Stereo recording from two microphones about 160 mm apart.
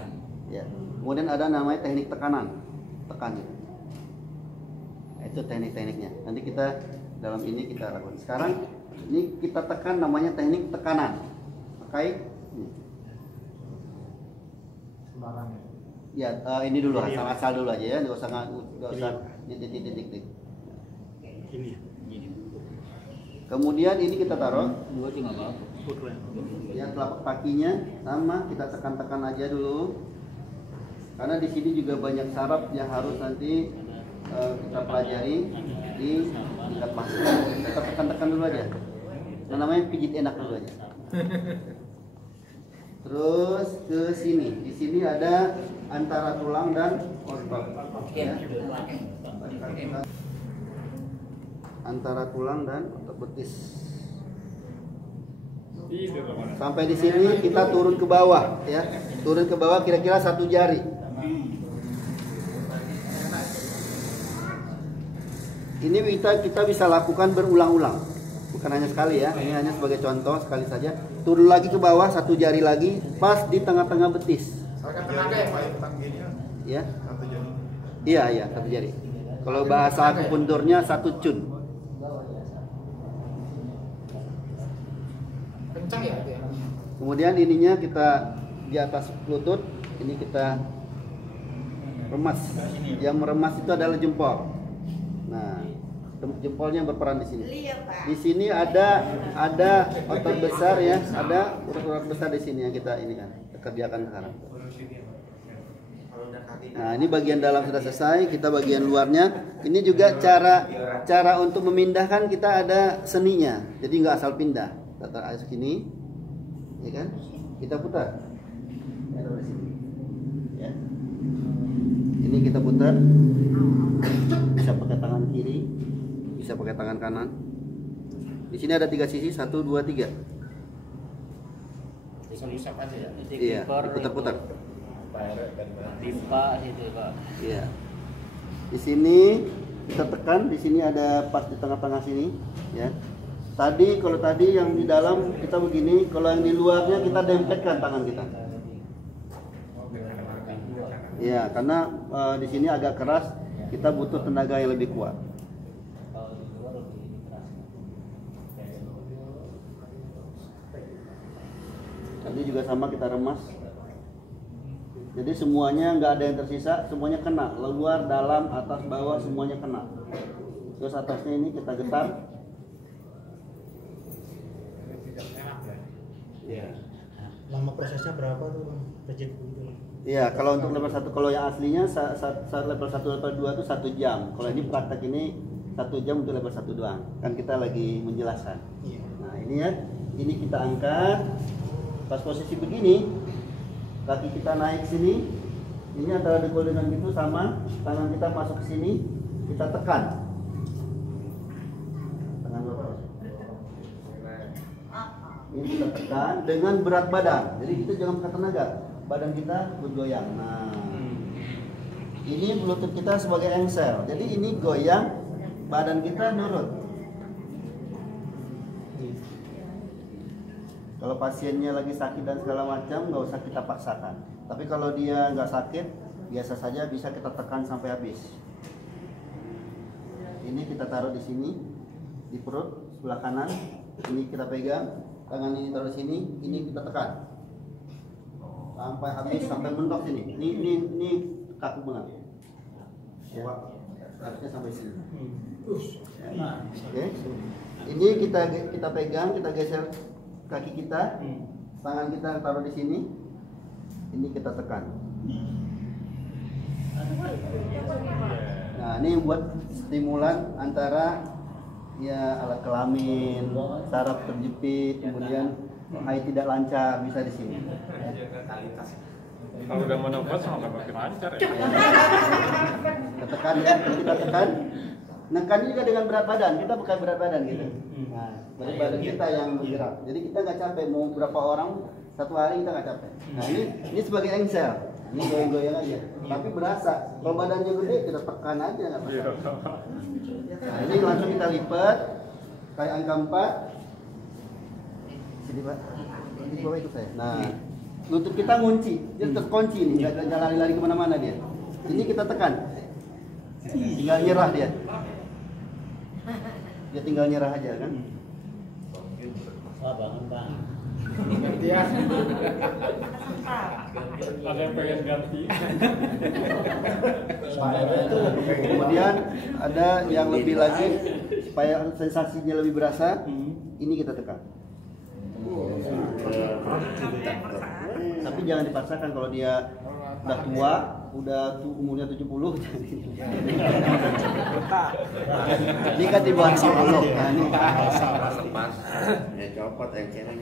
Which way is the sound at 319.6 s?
10° left (ahead or behind).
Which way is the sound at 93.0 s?
10° right (ahead or behind).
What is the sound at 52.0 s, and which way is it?
A man's voice, 20° right (ahead or behind).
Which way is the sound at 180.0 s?
15° left (ahead or behind).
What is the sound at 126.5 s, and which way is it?
Speech, 10° left (ahead or behind).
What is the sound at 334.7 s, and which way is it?
A woman's voice, 20° right (ahead or behind).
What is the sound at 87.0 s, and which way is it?
A man's voice, 15° right (ahead or behind).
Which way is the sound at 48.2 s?
35° right (ahead or behind).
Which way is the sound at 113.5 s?
20° right (ahead or behind).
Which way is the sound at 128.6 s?
5° left (ahead or behind).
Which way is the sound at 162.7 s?
5° left (ahead or behind).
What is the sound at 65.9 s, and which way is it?
A man's voice, 15° right (ahead or behind).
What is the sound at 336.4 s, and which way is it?
Speech, 45° right (ahead or behind).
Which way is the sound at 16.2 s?
10° left (ahead or behind).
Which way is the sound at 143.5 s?
15° left (ahead or behind).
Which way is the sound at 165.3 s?
5° left (ahead or behind).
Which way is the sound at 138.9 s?
20° left (ahead or behind).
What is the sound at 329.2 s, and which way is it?
A man's voice, 5° left (ahead or behind).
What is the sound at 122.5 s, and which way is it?
A man's voice, centre (ahead or behind).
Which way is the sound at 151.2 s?
10° left (ahead or behind).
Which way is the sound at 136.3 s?
60° right (ahead or behind).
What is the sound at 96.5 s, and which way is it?
Speech, centre (ahead or behind).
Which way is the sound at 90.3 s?
5° right (ahead or behind).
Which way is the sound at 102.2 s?
5° right (ahead or behind).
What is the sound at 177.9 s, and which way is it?
Speech, 60° right (ahead or behind).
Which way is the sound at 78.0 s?
10° right (ahead or behind).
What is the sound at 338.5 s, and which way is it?
A woman's voice, 20° right (ahead or behind).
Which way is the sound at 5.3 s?
5° left (ahead or behind).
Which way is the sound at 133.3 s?
55° right (ahead or behind).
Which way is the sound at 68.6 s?
15° right (ahead or behind).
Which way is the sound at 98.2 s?
5° right (ahead or behind).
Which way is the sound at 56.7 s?
15° right (ahead or behind).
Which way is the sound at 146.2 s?
10° left (ahead or behind).